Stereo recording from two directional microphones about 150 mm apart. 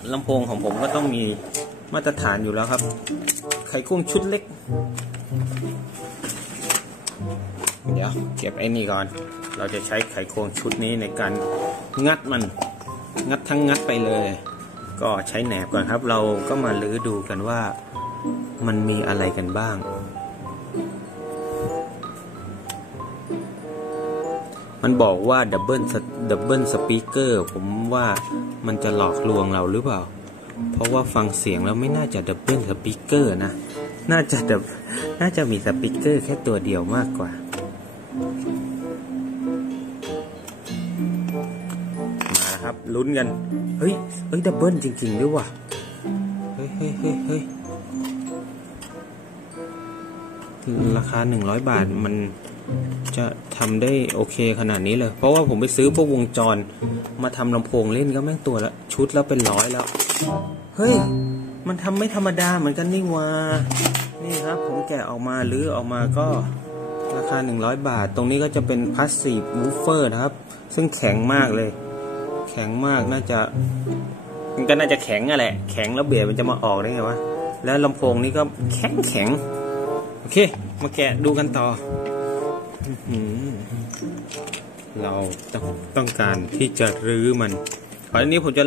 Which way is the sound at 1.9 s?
30° left (ahead or behind).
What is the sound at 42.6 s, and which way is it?
Cutlery, 15° left (ahead or behind).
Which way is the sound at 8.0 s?
40° left (ahead or behind).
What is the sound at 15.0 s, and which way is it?
Speech, 15° left (ahead or behind).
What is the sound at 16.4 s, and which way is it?
Speech, 5° left (ahead or behind).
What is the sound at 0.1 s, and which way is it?
Speech, centre (ahead or behind).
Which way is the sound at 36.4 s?
35° left (ahead or behind).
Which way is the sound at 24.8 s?
25° left (ahead or behind).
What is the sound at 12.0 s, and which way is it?
Speech, 30° left (ahead or behind).